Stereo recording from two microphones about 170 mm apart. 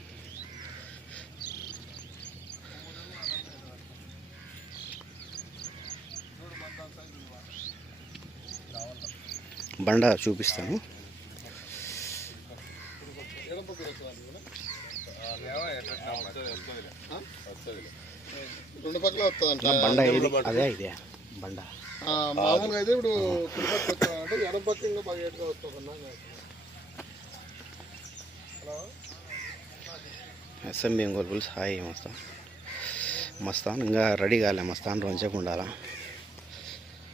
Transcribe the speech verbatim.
బండ చూపిస్తాను. బండ ఏది అదే ఇదే బండ మామూలుగా అయితే ఇప్పుడు అంటే ఎడం పక్క ఇంకా బాగా ఏడుగా వస్తుందన్నా. ఎస్ఎంబి ఒంగోలు పులుసు హాయ్ మస్తాన్ మస్తాన్ ఇంకా రెడీ కాలే మస్తాన్ రోజు ఉండాలా.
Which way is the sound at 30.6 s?
10° left (ahead or behind).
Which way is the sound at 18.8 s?
60° left (ahead or behind).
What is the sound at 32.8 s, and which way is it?
A man's voice, 10° left (ahead or behind).